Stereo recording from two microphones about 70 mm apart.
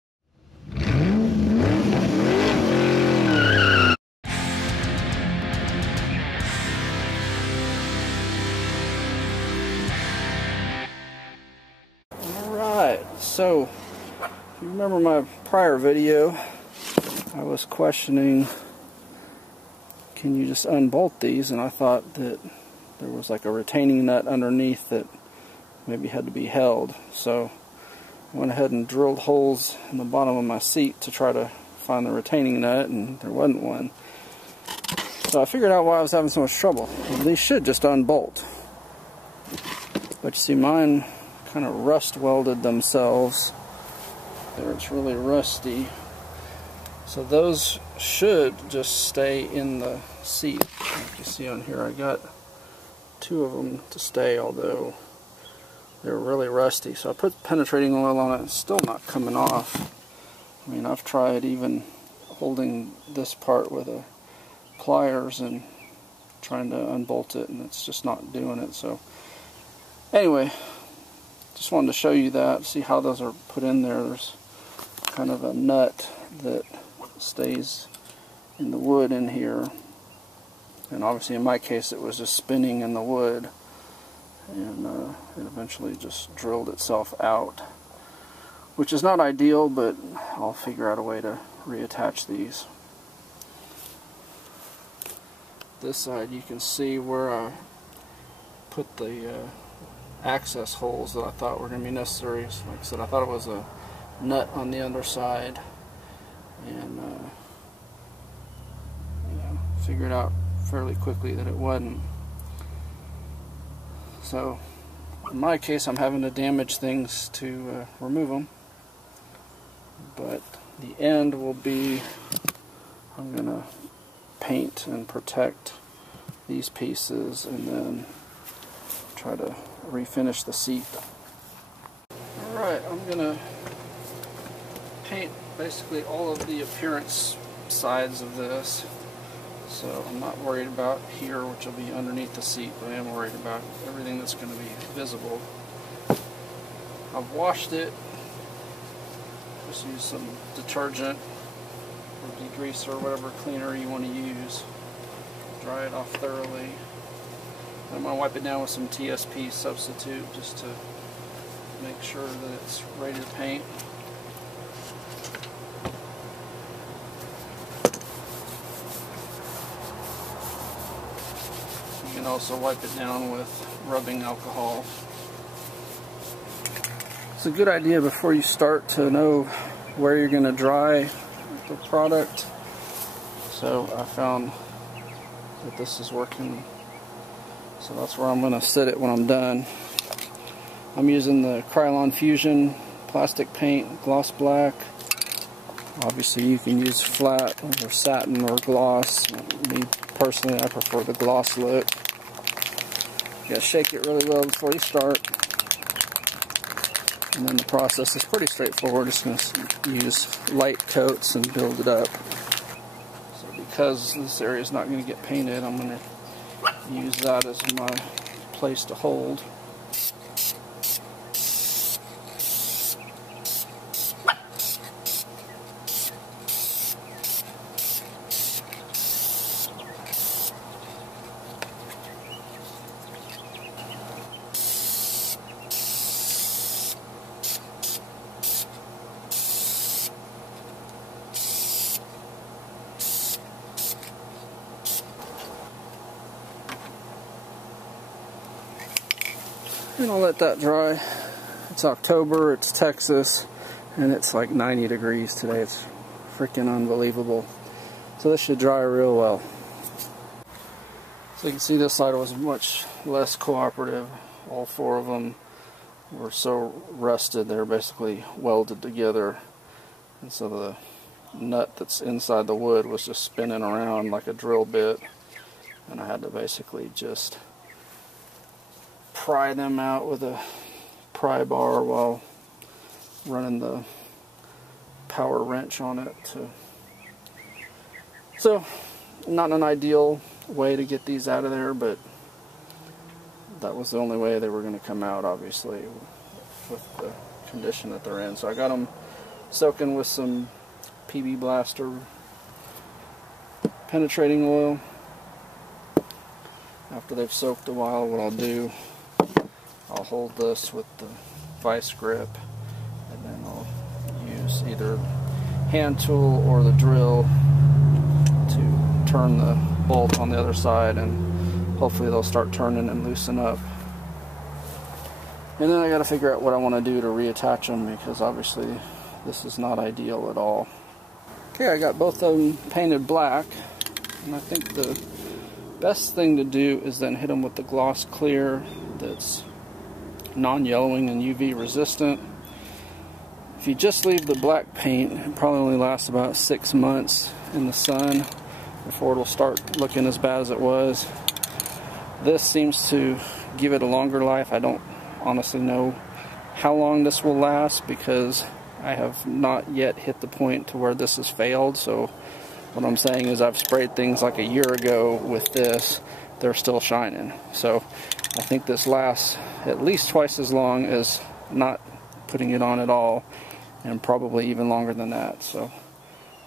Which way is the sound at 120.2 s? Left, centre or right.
Centre.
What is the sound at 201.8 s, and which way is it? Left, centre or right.
Crumpling, right.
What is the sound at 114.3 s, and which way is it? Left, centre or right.
Speech, centre.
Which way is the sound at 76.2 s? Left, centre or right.
Centre.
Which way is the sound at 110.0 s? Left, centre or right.
Centre.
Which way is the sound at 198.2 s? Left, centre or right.
Right.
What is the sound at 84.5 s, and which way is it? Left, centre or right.
Speech, centre.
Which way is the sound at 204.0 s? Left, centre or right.
Right.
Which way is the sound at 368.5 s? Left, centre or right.
Right.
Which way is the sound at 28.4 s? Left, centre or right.
Left.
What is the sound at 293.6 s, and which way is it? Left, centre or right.
Speech, right.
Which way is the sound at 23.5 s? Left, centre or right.
Left.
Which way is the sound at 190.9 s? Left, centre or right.
Right.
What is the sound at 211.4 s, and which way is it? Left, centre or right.
Speech, right.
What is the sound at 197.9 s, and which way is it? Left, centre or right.
Speech, right.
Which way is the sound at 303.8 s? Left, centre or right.
Right.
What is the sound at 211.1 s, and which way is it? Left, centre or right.
Speech, right.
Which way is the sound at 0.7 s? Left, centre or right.
Centre.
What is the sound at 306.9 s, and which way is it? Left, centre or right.
Speech, right.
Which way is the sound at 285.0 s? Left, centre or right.
Right.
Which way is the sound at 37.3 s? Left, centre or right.
Left.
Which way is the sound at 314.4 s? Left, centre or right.
Centre.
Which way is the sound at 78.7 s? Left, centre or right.
Centre.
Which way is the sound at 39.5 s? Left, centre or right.
Centre.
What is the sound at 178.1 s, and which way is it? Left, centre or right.
Speech, right.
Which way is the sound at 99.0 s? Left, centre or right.
Centre.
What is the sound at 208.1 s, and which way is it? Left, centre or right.
Speech, right.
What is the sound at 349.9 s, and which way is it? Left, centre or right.
Speech, right.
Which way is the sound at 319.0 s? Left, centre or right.
Right.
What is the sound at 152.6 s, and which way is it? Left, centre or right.
Speech, centre.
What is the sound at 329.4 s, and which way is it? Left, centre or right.
Speech, right.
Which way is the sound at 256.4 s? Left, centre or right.
Right.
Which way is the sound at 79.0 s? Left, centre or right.
Centre.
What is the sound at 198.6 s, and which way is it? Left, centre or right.
Speech, right.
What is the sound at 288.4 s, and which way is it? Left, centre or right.
Speech, right.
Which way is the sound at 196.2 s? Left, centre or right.
Right.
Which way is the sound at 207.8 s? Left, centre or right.
Right.